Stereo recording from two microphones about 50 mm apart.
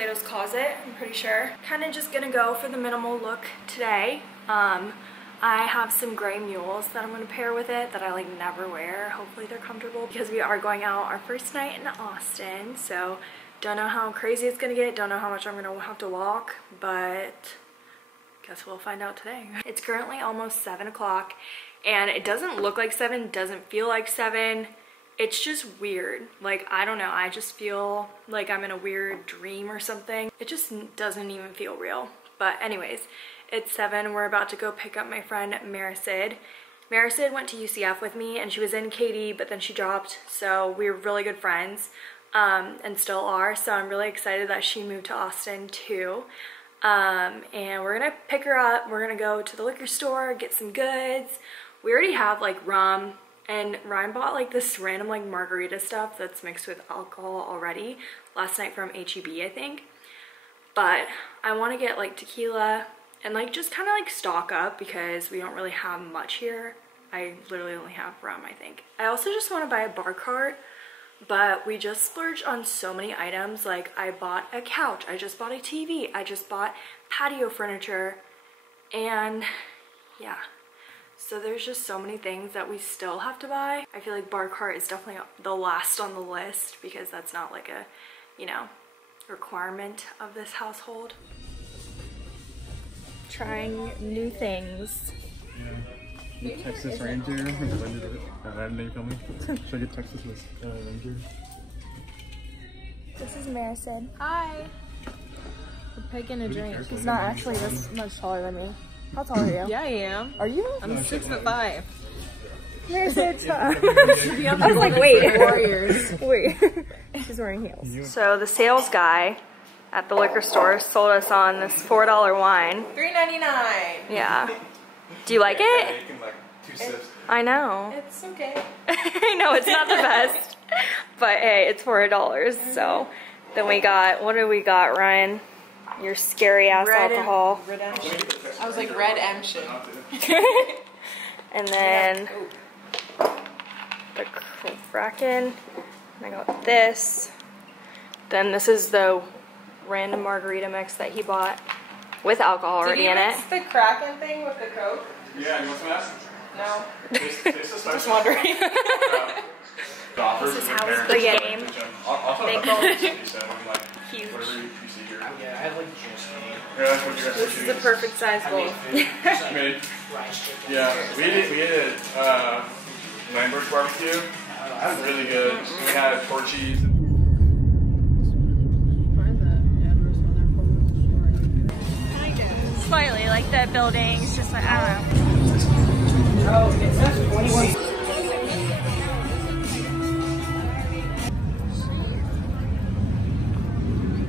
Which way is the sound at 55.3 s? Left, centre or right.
Centre.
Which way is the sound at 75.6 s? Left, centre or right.
Centre.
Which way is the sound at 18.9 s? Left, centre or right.
Centre.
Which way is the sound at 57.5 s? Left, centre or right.
Centre.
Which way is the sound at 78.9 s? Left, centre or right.
Centre.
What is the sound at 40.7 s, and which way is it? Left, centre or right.
Speech, centre.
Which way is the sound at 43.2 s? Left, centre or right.
Centre.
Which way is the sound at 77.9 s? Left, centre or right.
Centre.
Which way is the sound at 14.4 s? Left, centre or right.
Centre.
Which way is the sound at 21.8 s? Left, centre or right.
Centre.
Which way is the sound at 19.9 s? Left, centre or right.
Left.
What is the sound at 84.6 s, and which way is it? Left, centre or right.
A woman's voice, centre.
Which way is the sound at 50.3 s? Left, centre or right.
Centre.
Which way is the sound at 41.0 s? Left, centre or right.
Centre.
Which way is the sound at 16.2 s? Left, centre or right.
Left.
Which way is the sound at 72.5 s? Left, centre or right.
Left.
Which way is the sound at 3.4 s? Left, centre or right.
Centre.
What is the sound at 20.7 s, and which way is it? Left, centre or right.
A woman's voice, centre.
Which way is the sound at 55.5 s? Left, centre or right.
Centre.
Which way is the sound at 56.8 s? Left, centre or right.
Left.